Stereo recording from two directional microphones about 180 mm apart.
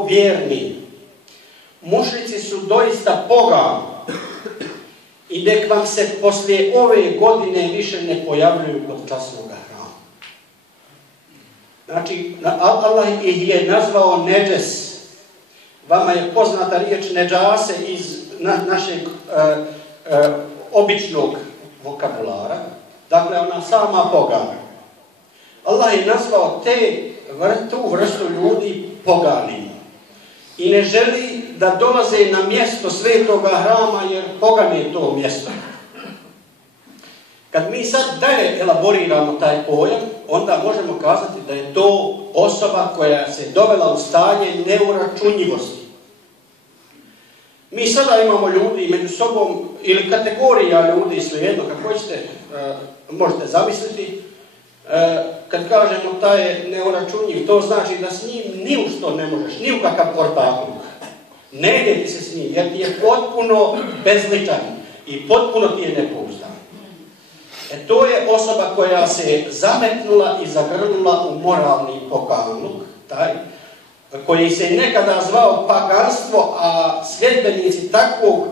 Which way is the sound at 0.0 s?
35° right (ahead or behind).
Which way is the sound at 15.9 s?
35° right (ahead or behind).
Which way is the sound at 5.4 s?
35° right (ahead or behind).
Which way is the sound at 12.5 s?
30° right (ahead or behind).